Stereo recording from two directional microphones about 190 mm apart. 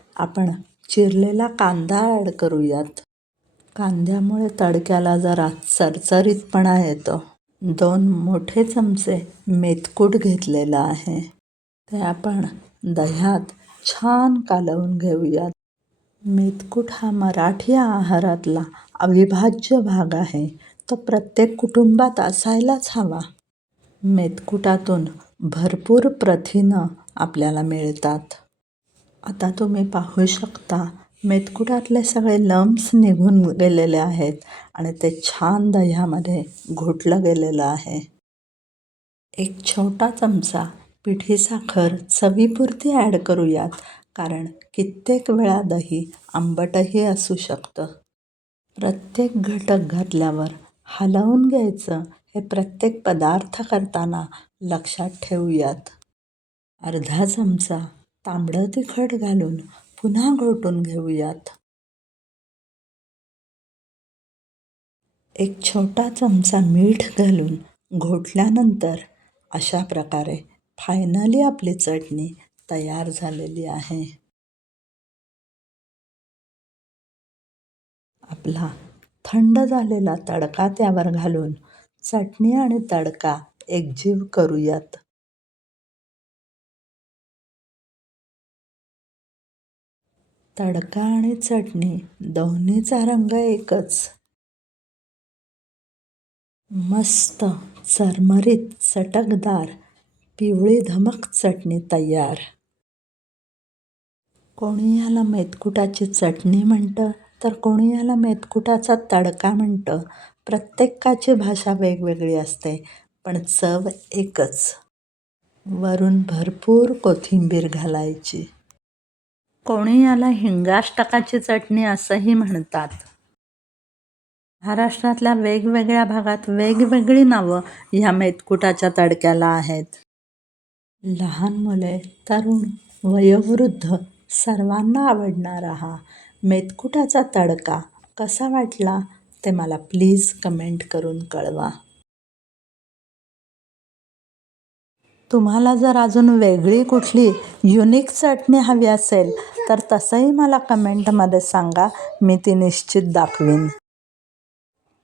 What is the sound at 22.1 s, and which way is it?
Speech, 30° right (ahead or behind).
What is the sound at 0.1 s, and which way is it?
Speech, 25° right (ahead or behind).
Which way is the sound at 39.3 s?
30° right (ahead or behind).